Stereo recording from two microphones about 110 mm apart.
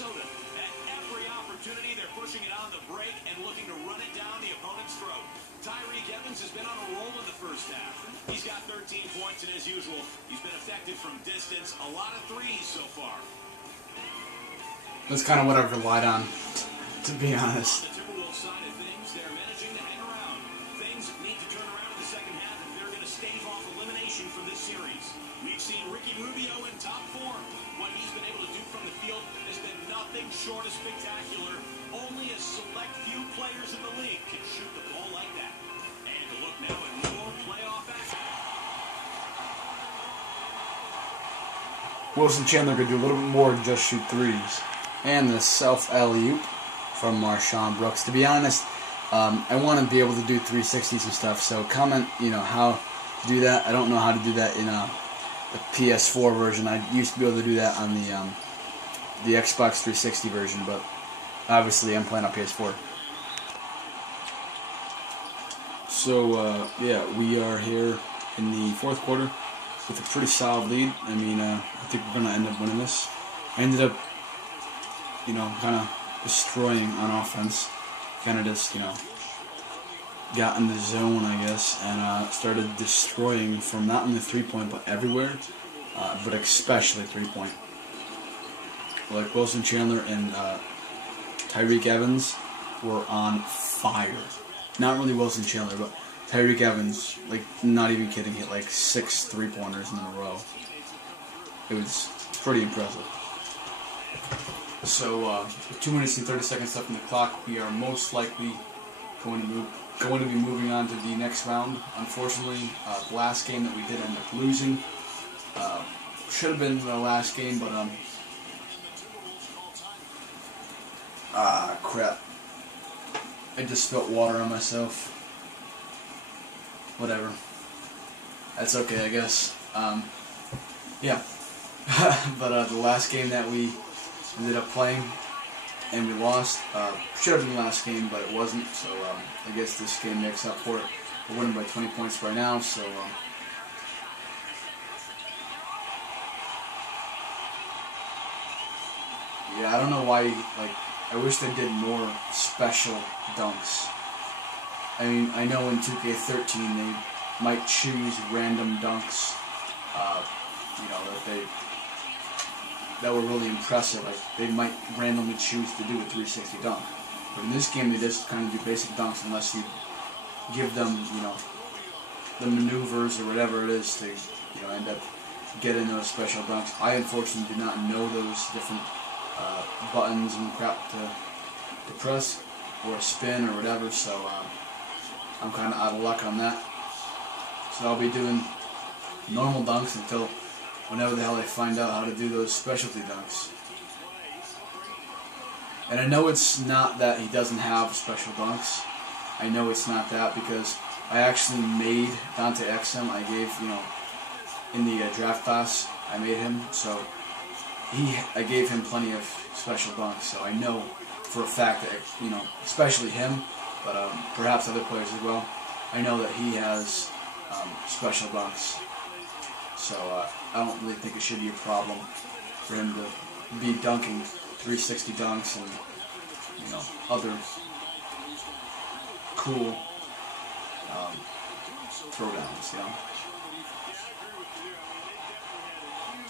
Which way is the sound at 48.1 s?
30° right (ahead or behind).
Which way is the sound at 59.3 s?
30° right (ahead or behind).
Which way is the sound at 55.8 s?
30° right (ahead or behind).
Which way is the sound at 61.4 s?
25° right (ahead or behind).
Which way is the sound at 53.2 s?
30° right (ahead or behind).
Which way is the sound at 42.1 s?
30° right (ahead or behind).